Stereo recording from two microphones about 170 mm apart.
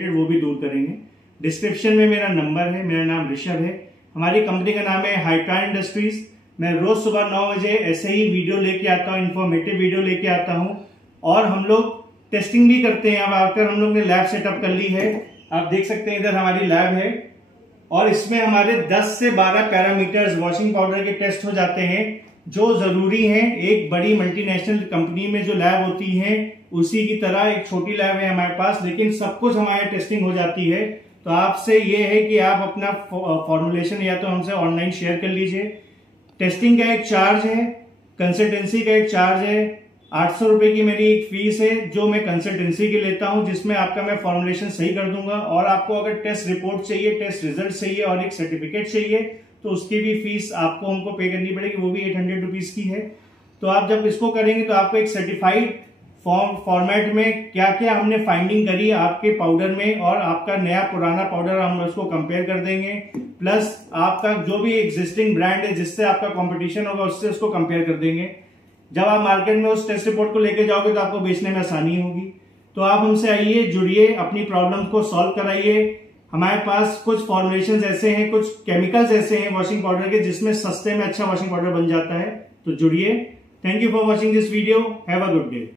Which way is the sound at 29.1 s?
40° right (ahead or behind).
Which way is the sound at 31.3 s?
Centre (ahead or behind).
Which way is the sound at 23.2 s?
Centre (ahead or behind).